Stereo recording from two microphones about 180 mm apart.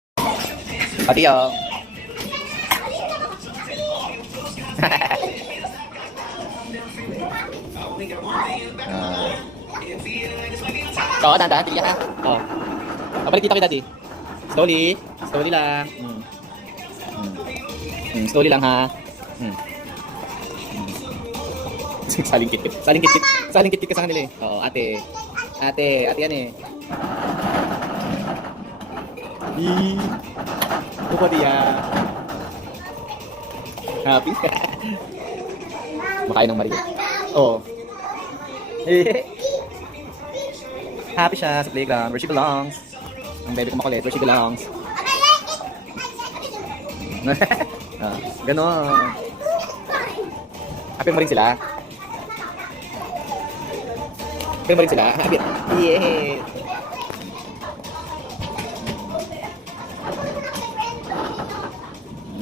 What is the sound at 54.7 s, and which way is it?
Speech, 50° right (ahead or behind).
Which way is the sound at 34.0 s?
30° right (ahead or behind).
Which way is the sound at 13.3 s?
30° right (ahead or behind).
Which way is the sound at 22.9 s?
40° right (ahead or behind).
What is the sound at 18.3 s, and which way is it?
Speech, 40° right (ahead or behind).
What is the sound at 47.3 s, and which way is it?
Speech, 15° right (ahead or behind).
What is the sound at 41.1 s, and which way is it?
Speech, 10° right (ahead or behind).